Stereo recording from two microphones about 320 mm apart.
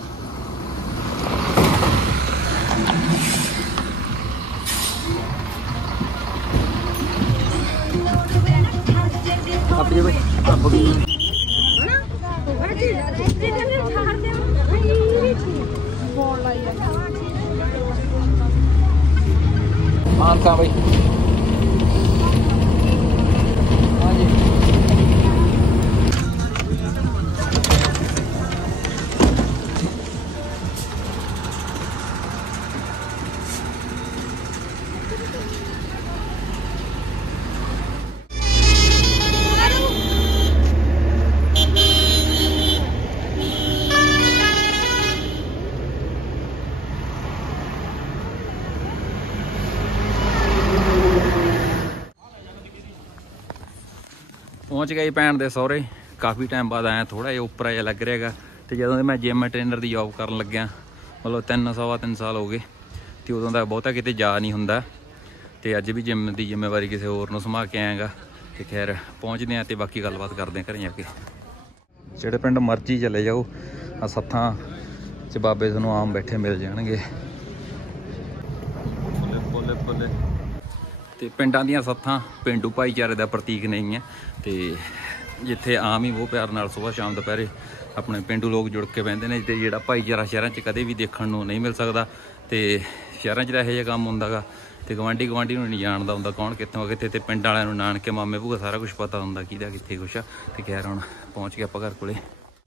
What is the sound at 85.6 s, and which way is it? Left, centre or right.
Speech, centre.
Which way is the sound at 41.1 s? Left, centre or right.
Centre.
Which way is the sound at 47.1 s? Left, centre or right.
Centre.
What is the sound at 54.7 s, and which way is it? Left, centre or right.
Speech, centre.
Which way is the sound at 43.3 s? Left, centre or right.
Centre.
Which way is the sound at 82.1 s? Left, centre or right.
Centre.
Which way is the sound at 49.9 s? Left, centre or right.
Centre.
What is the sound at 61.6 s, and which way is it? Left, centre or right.
Speech, centre.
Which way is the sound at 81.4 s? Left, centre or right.
Centre.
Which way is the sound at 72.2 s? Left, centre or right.
Centre.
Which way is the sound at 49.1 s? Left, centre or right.
Right.